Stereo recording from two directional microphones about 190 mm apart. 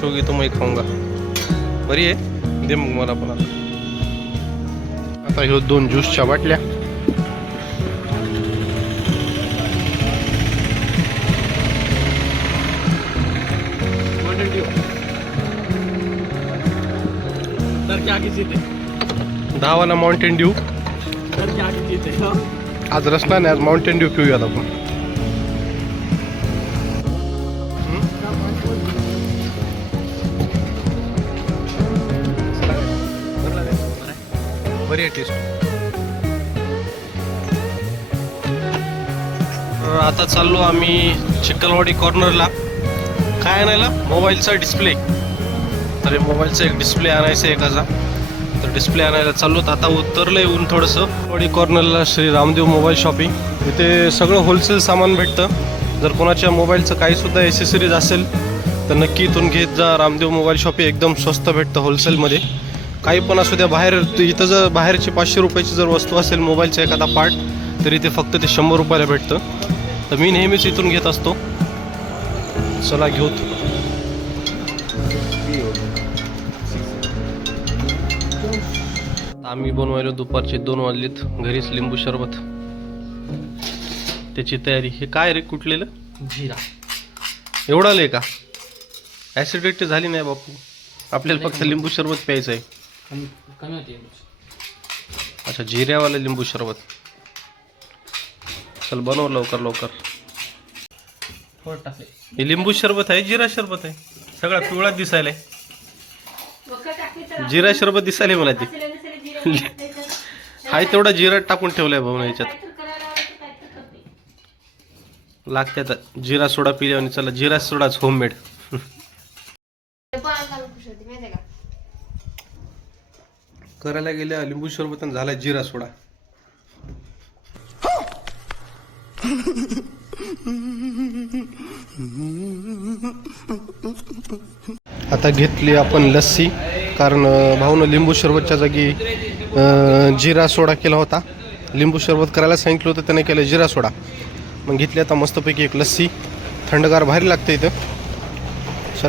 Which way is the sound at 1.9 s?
5° right (ahead or behind).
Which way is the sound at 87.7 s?
5° right (ahead or behind).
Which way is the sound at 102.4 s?
Centre (ahead or behind).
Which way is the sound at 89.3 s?
5° right (ahead or behind).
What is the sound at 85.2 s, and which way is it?
Speech, centre (ahead or behind).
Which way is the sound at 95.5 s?
Centre (ahead or behind).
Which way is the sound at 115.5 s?
Centre (ahead or behind).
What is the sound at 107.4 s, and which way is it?
A man's voice, centre (ahead or behind).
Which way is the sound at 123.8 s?
Centre (ahead or behind).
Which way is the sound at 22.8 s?
5° left (ahead or behind).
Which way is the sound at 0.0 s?
5° right (ahead or behind).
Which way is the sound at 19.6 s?
Centre (ahead or behind).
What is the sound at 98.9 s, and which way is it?
Speech, 5° right (ahead or behind).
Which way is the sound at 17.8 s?
25° right (ahead or behind).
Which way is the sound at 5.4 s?
5° right (ahead or behind).